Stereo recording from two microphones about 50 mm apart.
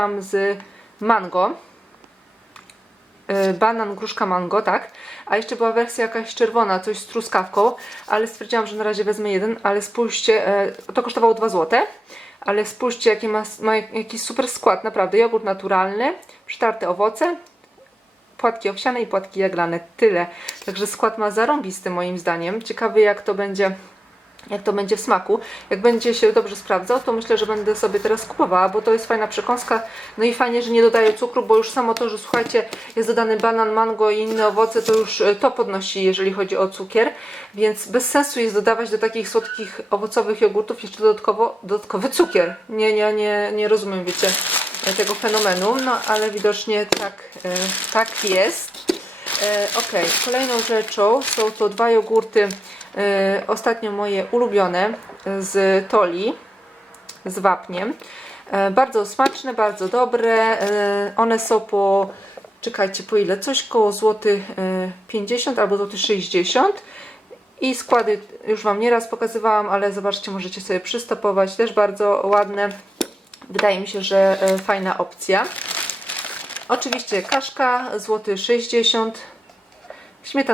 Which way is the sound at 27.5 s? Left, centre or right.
Centre.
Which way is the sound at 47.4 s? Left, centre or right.
Left.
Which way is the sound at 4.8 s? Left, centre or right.
Centre.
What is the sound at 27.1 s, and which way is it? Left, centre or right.
Speech, left.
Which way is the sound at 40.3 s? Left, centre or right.
Centre.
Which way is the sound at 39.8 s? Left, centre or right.
Centre.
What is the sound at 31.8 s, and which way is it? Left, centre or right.
Speech, centre.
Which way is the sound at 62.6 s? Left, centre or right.
Left.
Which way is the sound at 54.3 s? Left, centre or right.
Centre.